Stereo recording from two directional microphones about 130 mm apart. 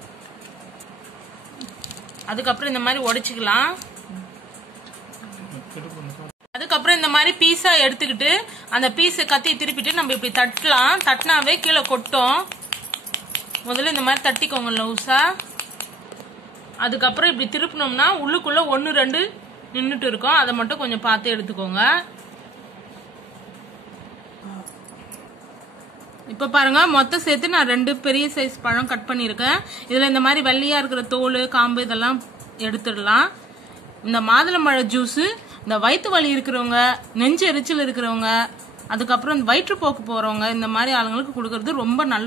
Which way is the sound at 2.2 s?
10° left (ahead or behind).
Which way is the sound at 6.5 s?
Centre (ahead or behind).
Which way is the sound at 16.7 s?
25° left (ahead or behind).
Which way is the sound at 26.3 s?
Centre (ahead or behind).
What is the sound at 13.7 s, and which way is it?
Speech, 5° left (ahead or behind).